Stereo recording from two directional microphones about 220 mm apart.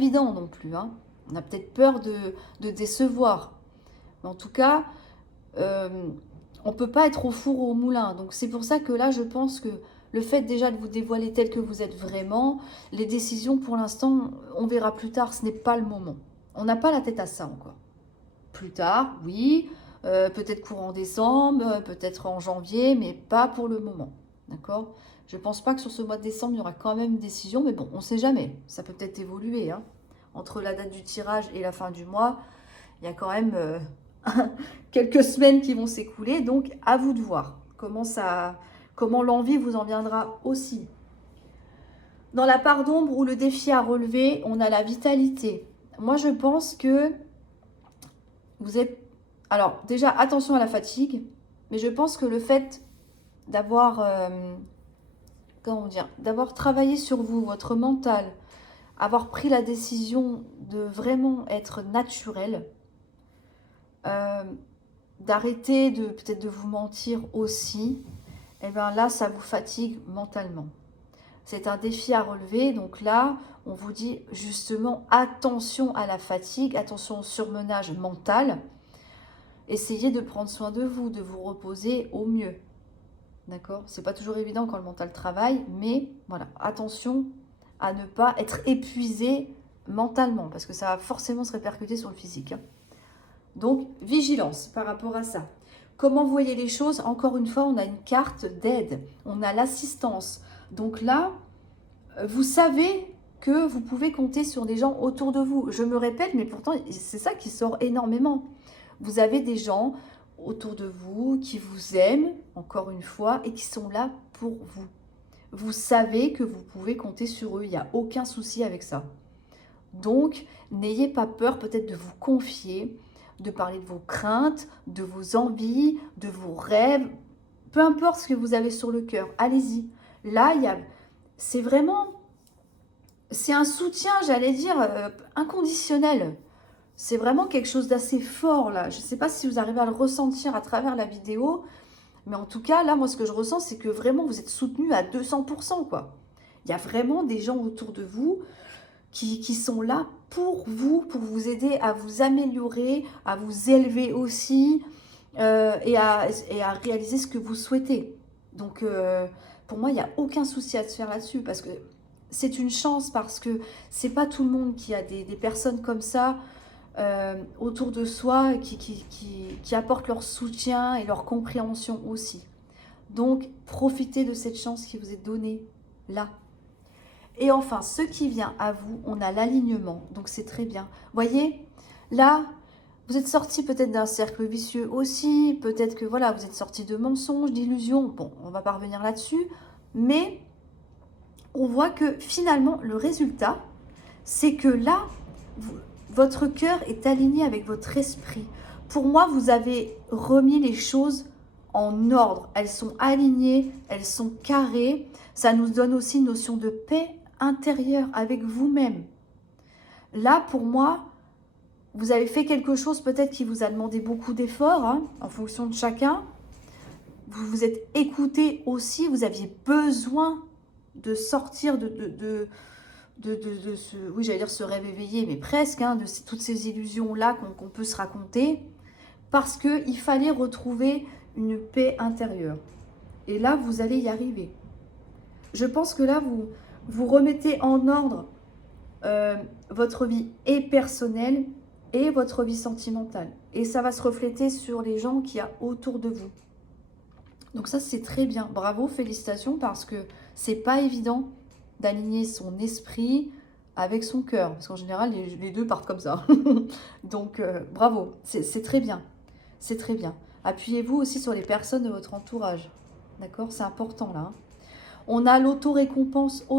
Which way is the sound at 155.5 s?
15° left (ahead or behind).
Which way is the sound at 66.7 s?
20° left (ahead or behind).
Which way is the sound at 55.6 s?
20° left (ahead or behind).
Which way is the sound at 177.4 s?
5° left (ahead or behind).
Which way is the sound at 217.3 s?
15° left (ahead or behind).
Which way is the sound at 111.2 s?
20° left (ahead or behind).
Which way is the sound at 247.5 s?
15° left (ahead or behind).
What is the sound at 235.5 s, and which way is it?
A woman's voice, 15° left (ahead or behind).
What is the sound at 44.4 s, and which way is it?
A woman's voice, 20° left (ahead or behind).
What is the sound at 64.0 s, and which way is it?
A woman's voice, 20° left (ahead or behind).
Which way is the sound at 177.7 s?
10° left (ahead or behind).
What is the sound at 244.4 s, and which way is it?
Speech, 10° left (ahead or behind).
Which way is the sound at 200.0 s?
15° left (ahead or behind).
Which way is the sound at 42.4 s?
15° left (ahead or behind).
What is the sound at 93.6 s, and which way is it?
A woman's voice, 20° left (ahead or behind).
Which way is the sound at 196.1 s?
15° left (ahead or behind).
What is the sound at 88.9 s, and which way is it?
A woman's voice, 20° left (ahead or behind).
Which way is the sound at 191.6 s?
10° left (ahead or behind).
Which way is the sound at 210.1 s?
15° left (ahead or behind).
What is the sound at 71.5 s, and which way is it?
A woman's voice, 15° left (ahead or behind).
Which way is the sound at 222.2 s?
15° left (ahead or behind).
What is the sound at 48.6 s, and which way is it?
A woman's voice, 15° left (ahead or behind).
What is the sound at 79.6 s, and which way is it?
A woman's voice, 20° left (ahead or behind).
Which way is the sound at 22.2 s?
15° left (ahead or behind).